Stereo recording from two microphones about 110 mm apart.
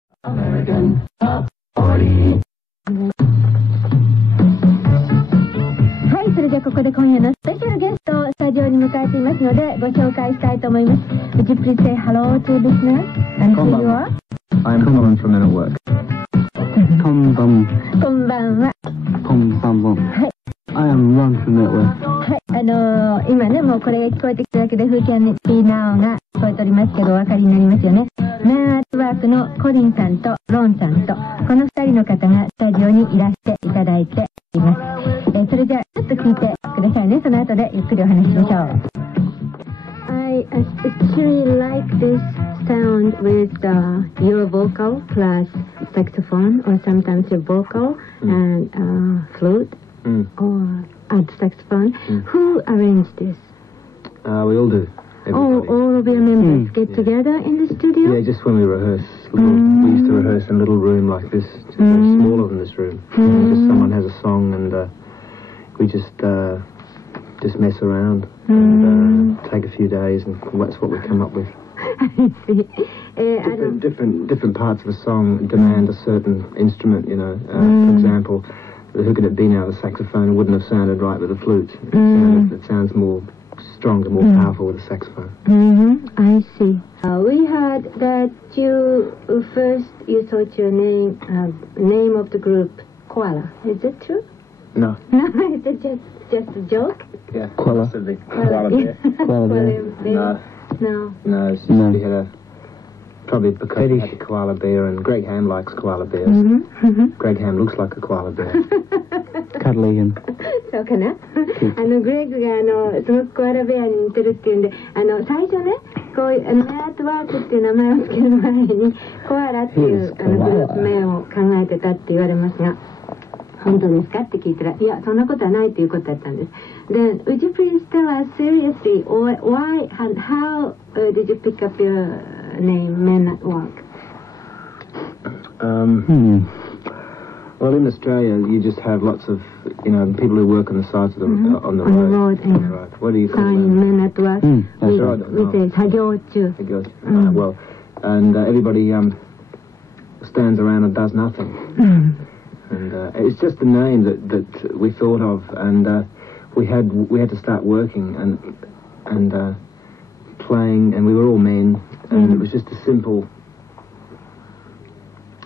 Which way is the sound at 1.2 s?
40° left (ahead or behind).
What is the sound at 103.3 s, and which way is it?
Speech, 30° left (ahead or behind).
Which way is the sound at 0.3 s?
25° left (ahead or behind).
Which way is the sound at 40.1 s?
30° left (ahead or behind).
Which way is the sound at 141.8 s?
30° left (ahead or behind).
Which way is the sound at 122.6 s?
25° left (ahead or behind).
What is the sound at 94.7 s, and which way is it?
Speech, 30° left (ahead or behind).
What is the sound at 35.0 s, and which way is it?
Music, 35° left (ahead or behind).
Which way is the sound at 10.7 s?
35° left (ahead or behind).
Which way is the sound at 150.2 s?
25° left (ahead or behind).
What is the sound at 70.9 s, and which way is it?
A man's voice, 30° left (ahead or behind).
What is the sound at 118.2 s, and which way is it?
A woman's voice, 35° left (ahead or behind).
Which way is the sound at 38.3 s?
35° left (ahead or behind).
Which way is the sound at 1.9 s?
25° left (ahead or behind).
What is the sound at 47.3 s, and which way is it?
Speech, 30° left (ahead or behind).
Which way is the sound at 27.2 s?
25° left (ahead or behind).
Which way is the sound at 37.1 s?
30° left (ahead or behind).